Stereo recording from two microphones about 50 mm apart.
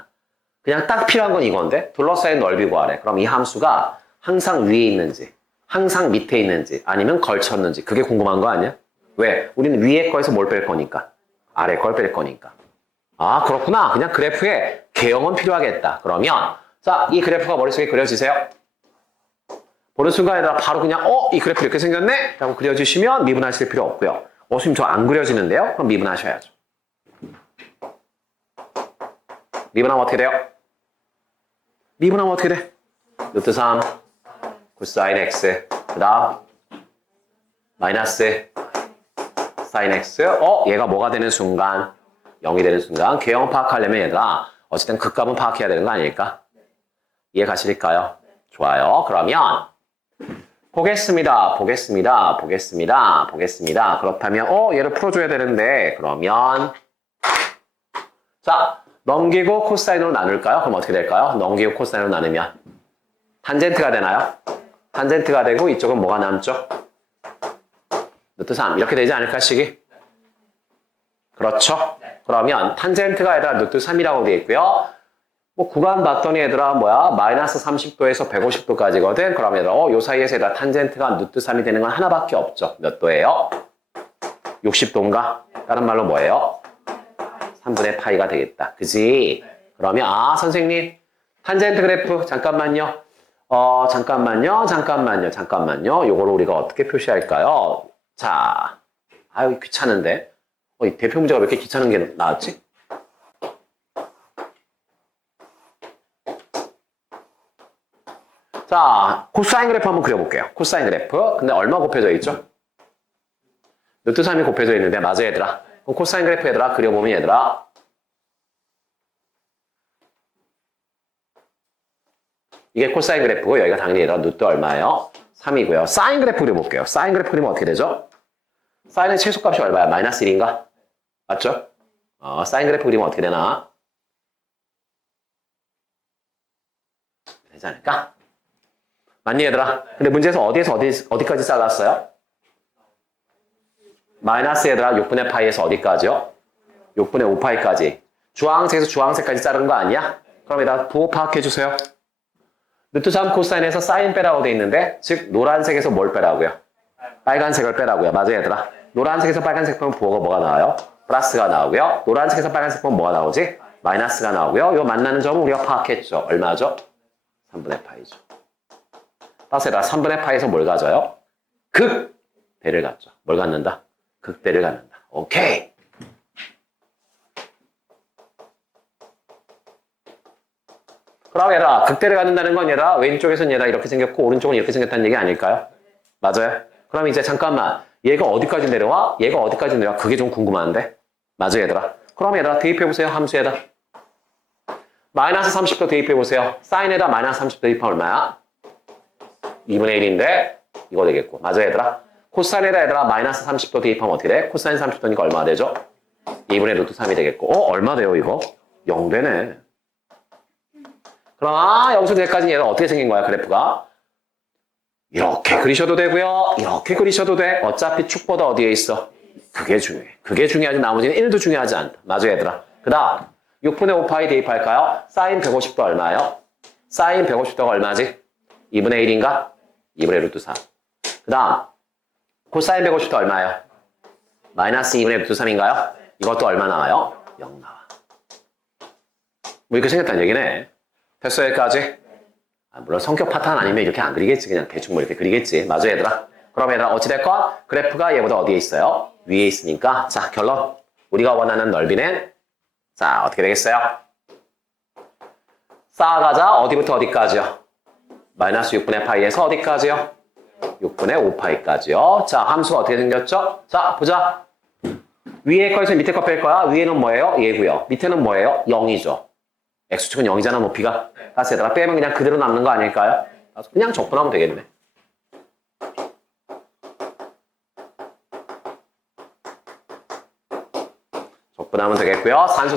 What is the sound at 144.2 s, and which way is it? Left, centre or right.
Speech, centre.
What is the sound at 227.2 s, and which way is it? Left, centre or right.
Speech, centre.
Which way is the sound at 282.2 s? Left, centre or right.
Centre.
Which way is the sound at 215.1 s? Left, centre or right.
Centre.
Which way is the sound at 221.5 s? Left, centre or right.
Centre.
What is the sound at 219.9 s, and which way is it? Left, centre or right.
Speech, centre.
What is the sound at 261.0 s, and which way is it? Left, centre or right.
Speech, centre.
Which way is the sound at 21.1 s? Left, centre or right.
Centre.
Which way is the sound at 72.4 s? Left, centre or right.
Left.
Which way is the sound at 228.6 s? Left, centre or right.
Centre.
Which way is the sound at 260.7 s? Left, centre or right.
Centre.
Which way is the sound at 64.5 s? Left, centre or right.
Centre.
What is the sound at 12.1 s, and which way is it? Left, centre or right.
A man's voice, centre.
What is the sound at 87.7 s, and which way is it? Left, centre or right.
Speech, centre.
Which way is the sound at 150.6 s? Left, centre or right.
Centre.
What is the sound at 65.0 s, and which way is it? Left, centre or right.
Speech, centre.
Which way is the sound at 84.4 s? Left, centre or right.
Centre.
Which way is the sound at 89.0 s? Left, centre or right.
Left.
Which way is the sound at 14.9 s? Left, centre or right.
Centre.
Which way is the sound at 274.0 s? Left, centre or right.
Centre.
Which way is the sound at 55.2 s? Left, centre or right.
Centre.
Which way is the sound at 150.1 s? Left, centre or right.
Centre.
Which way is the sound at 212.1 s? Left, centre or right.
Centre.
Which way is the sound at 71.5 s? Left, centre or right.
Centre.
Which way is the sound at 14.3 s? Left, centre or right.
Centre.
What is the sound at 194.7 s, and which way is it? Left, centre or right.
Speech, centre.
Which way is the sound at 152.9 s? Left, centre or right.
Centre.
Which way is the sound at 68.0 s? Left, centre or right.
Centre.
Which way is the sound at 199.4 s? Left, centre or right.
Centre.